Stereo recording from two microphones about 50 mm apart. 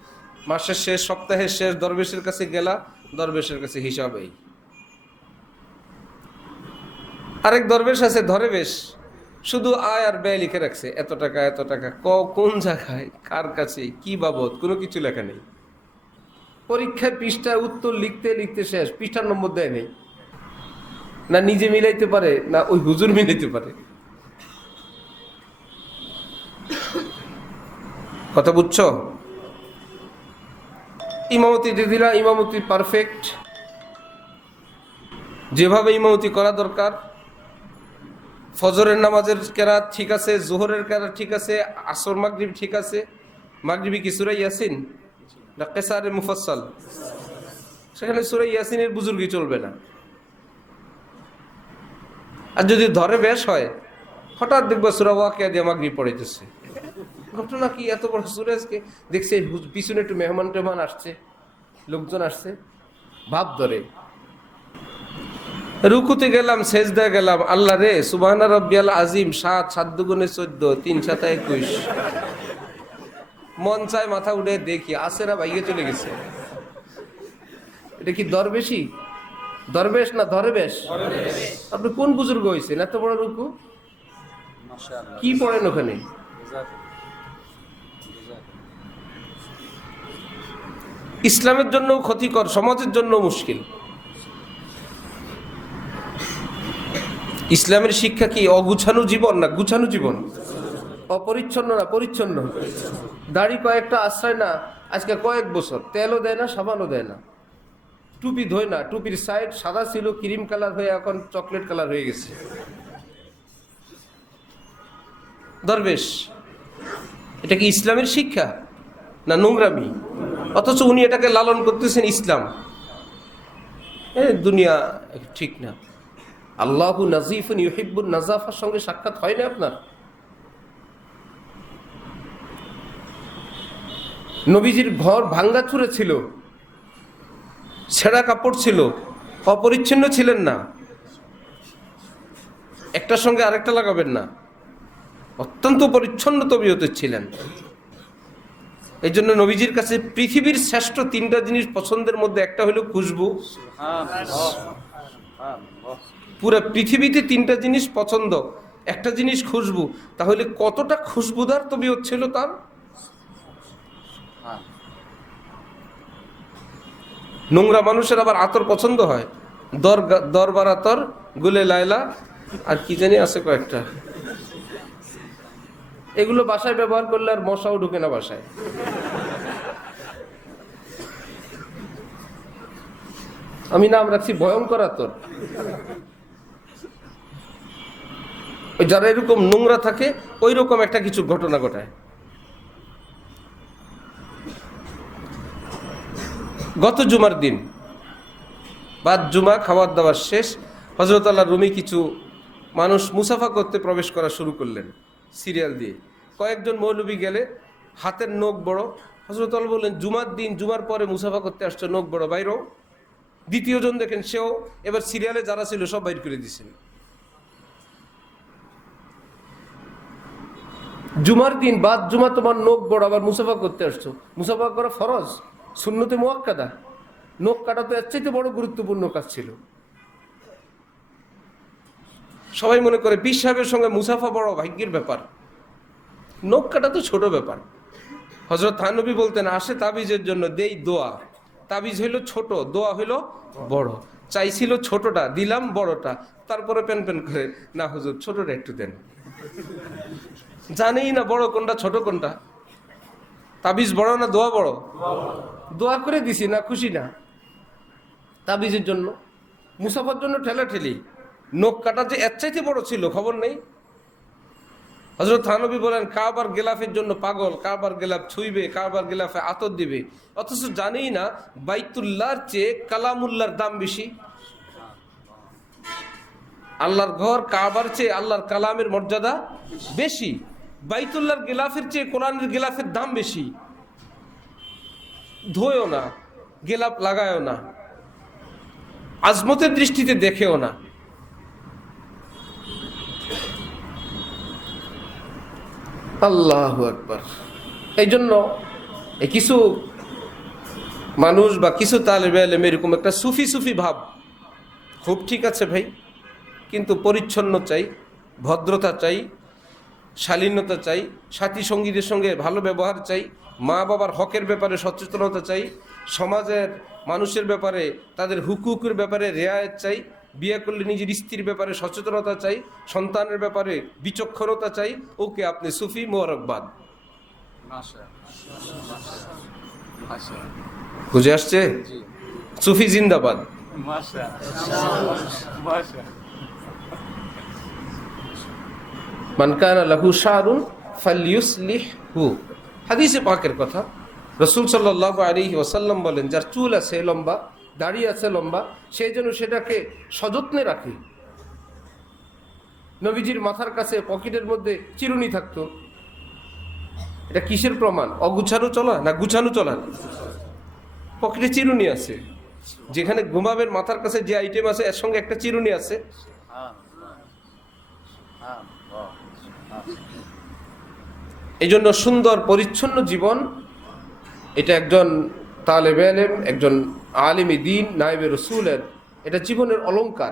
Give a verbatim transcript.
মাসের শেষ, সপ্তাহের শেষ, দরবেশের কাছে গেলা, দরবেশের কাছে হিসাবেই। আরেক দরবেশ আছে ধরেবেশ, শুধু আয় আর ব্যয় লিখে রাখছে, এত টাকা এত টাকা, ক কোন জায়গায়, কার কাছে, কি বাবদ, কোনো কিছু লেখা নেই। পরীক্ষায় পৃষ্ঠা উত্তর লিখতে লিখতে শেষ, পৃষ্ঠার নম্বর দেয় নেই, না নিজে মিলাইতে পারে না ওই হুজুর মিলাইতে পারে। কথা বুঝছো? ইমামতি দিদিরা ইমামতি পারফেক্ট, যেভাবে ইমামতি করা দরকার, ফজরের নামাজের কেরাত ঠিক আছে, জোহরের কেরাত ঠিক আছে, আসর মাগরিব ঠিক আছে। মাগরিবি কি সূরা ইয়াসিন না কেসারে মুফাসসাল? সেখানে সূরা ইয়াসিনের বুজুর্গি চলবে না। আর যদি ধরে বেশ হয়, হঠাৎ দেখবো সূরা ওয়াকিয়া দিয়ে মাগরিব পড়াইতেছে। ঘটনা কি? এত বড় সুরেশকে দেখছে পিছনে একটু মেহমান টেহমান আসছে, লোকজন আসছে, ভাব ধরে। রুকুতে গেলাম, সেজদা গেলাম, আল্লাহ রে সুবহানা রাব্বিয়াল আজিম, সাত সাত দুগুণে চোদ্দ, তিন সাত একুশ। মন চায় মাথা উঠে দেখি আসেরা ভাইয়ে চলে গেছে। এটা কি দরবেশি? দরবেশ না ধরেবেশ? আপনি কোন বুজুর্গ হয়েছেন এত বড় রুকু? কি পড়েন ওখানে? ইসলামের জন্য ক্ষতিকর, সমাজের জন্য মুশকিল। ইসলামের শিক্ষা কি অগুছানো জীবন না গুছানো জীবন? অপরিচ্ছন্ন না পরিচ্ছন্ন? দাড়ি কয়েকটা আশ্রয় না, আজকে কয়েক বছর তেলও দেয় না, সাবানও দেয় না, টুপি ধোয় না, টুপির সাইড সাদা ছিল ক্রিম কালার হয়ে এখন চকলেট কালার হয়ে গেছে। দরবেশ, এটা কি ইসলামের শিক্ষা না নোংরামি? অথচ উনি এটাকে লালন করতেছেন ইসলাম। এ দুনিয়া ঠিক না। আল্লাহু নাজিফুন ইউহিব্বুন নাজাফার সঙ্গে সাক্ষাৎ হয় না আপনার? নবীজির ঘর ভাঙ্গাচুরে ছিল, ছেঁড়া কাপড় ছিল, অপরিচ্ছন্ন ছিলেন না। একটার সঙ্গে আরেকটা লাগাবেন না, অত্যন্ত পরিচ্ছন্ন তবিয়তে ছিলেন। এই জন্য নবীজির কাছে পৃথিবীর শ্রেষ্ঠ তিনটা জিনিস পছন্দের মধ্যে একটা হলো খুশবু। পুরো পৃথিবীতে তিনটা জিনিস পছন্দ, একটা জিনিস খুশবু। তাহলে কতটা খুশবুদার তবিয়ত ছিল তার। নোংরা মানুষের আবার আতর পছন্দ হয়, দরবার আতর, গুলে লাইলা, আর কি জানি আছে কয়েকটা। এগুলো বাসায় ব্যবহার করলে আর মশাও ঢুকে না বাসায়। আমি নাম রাখছি ভয়ঙ্কর আতর। যারা এরকম নোংরা থাকে ওই রকম একটা কিছু ঘটনা ঘটায়। গত জুমার দিন বাদ জুমা খাবার দাবার শেষ, হযরত আল্লাহ রুমি কিছু মানুষ মুসাফা করতে প্রবেশ করা শুরু করলেন সিরিয়াল দিয়ে। কয়েকজন মৌলবী গেলে হাতের নখ বড়, হযরত আল্লাহ বললেন জুমার দিন, জুমার পরে মুসাফা করতে আসছে, নখ বড়, বাইরও। দ্বিতীয়জন দেখেন সেও এবার সিরিয়ালে যারা ছিল সব বাইর করে দিচ্ছেন। জুমার দিন বাদ জুমা তোমার নখ বড়, আবার মুসাফা করতে আসছো। মুসাফা করা ফরজ, সুন্নতে মুআক্কাদা। নখ কাটা তো এর চাইতে বড় গুরুত্বপূর্ণ কাজ ছিল। সবাই মনে করে পীর সাহেবের সঙ্গে মুসাফা বড় ভাগ্যের ব্যাপার, নখ কাটা তো ছোট ব্যাপার। হযরত থানবী বলতেন আসে তাবিজের জন্য দেই দোয়া, তাবিজ হইল ছোট, দোয়া হইল বড়। চাইছিল ছোটটা, দিলাম বড়টা, তারপরে পেন পেন করে না হুজুর ছোটটা একটু দেন। জানেই না বড় কোনটা ছোট কোনটা। তাবিজ বড় না দোয়া বড়? দোয়া করে দিছি না, খুশি না তাবিজের জন্য। মুসাফার জন্য ঠেলা ঠেলি, নখ কাটা যে এর চাইতে বড় ছিল খবর নেই। হযরত থানবী বলেন কাবার গেলাফের জন্য পাগল, কাবার গেলাফ ছুঁইবে, কাবার গেলাফে আতর দিবে, অথচ জানেই না বাইতুল্লাহর চেয়ে কালামুল্লাহর দাম বেশি। আল্লাহর ঘর কাবার চেয়ে আল্লাহর কালামের মর্যাদা বেশি, বাইতুল্লাহর গেলাফের চেয়ে কোরআনের গেলাফের দাম বেশি। ধোয়ও না, গেলাফ লাগায়ও না, আজমতের দৃষ্টিতে দেখেও না। আল্লাহু আকবার। এই জন্য কিছু মানুষ বা কিছু তালেবে ইলম এরকম একটা সুফি সুফি ভাব, খুব ঠিক আছে ভাই, কিন্তু পরিচ্ছন্ন চাই, ভদ্রতা চাই, শালীনতা চাই, সাথী সঙ্গীদের সঙ্গে ভালো ব্যবহার চাই, মা বাবার হকের ব্যাপারে সচেতনতা চাই, সমাজের মানুষের ব্যাপারে তাদের হুকুকের ব্যাপারে রেয়ায়েত চাই, বিয়ে করলে নিজের স্ত্রীর ব্যাপারে সচেতনতা চাই, সন্তানের ব্যাপারে বিচক্ষণতা চাই। ওকে আপনি সুফি, মোবারকবাদ। বুঝে আসছে? সুফি জিন্দাবাদ। মান কানা লাহু শারুন ফালইউসলিহহু, হাদিসে পাকের কথা। রাসূল সাল্লাল্লাহু আলাইহি ওয়াসাল্লাম বলেন যার চুল আছে লম্বা, দাড়ি আছে লম্বা, সেই জন্য সেটাকে সযত্নে রাখে। নবীজির মাথার কাছে পকেটের মধ্যে চিরুনি থাকতো। এটা কিসের প্রমাণ? অগুছানো চলা না গুছানো চলা? পকেটে চিরুনি আছে, যেখানে ঘুমাবেন মাথার কাছে যে আইটেম আছে এর সঙ্গে একটা চিরুনি আছে। এই জন্য সুন্দর পরিচ্ছন্ন জীবন, এটা একজন তালেবে ইলম, একজন আলিমে দ্বীন, নায়েবে রাসূলের এটা জীবনের অলংকার।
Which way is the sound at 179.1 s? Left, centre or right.
Centre.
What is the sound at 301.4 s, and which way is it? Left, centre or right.
A man's voice, centre.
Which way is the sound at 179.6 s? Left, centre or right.
Left.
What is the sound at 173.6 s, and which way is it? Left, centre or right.
Speech, right.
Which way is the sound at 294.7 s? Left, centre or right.
Centre.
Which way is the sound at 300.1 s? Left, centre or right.
Left.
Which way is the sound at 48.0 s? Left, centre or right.
Centre.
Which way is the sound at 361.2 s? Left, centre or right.
Centre.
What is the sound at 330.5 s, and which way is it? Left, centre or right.
Vehicle, left.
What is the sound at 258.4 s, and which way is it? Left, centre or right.
A man's voice, right.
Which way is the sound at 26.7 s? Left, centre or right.
Left.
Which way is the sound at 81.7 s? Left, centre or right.
Right.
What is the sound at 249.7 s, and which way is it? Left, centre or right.
Chuckle, left.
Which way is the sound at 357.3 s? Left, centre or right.
Right.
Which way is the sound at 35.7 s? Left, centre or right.
Centre.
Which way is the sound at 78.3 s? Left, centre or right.
Right.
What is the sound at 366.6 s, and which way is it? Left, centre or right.
A man's voice, centre.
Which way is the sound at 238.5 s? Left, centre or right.
Centre.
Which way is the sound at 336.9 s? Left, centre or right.
Centre.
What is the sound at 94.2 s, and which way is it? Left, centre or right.
Vehicle, left.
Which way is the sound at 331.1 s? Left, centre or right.
Centre.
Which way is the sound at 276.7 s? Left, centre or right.
Centre.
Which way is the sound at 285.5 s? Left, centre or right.
Centre.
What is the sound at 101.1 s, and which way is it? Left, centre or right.
A man's voice, right.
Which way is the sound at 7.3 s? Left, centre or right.
Centre.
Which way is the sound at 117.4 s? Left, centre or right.
Centre.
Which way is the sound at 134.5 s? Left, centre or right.
Right.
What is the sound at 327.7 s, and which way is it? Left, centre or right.
A man's voice, centre.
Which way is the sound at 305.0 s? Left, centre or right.
Centre.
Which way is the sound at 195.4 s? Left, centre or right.
Left.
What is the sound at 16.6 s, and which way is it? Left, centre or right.
A man's voice, right.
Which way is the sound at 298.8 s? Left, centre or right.
Right.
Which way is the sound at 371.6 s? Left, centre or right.
Centre.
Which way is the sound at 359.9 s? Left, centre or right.
Left.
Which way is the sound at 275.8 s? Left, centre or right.
Right.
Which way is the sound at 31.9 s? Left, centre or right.
Right.